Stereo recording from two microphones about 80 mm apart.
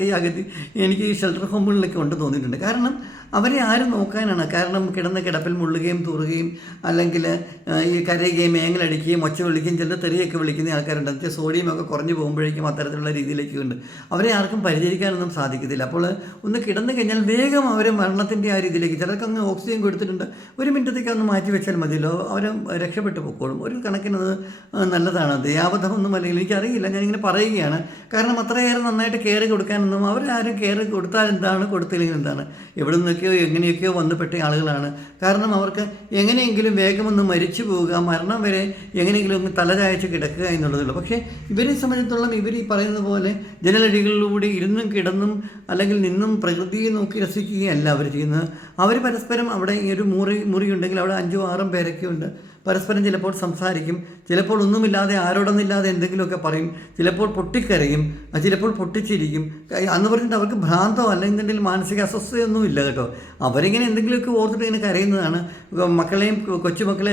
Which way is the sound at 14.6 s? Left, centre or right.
Left.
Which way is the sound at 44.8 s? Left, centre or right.
Centre.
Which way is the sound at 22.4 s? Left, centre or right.
Left.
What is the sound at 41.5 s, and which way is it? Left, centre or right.
Speech, left.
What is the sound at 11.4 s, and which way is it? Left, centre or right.
A man's voice, left.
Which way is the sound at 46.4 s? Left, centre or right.
Left.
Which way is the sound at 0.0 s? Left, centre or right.
Left.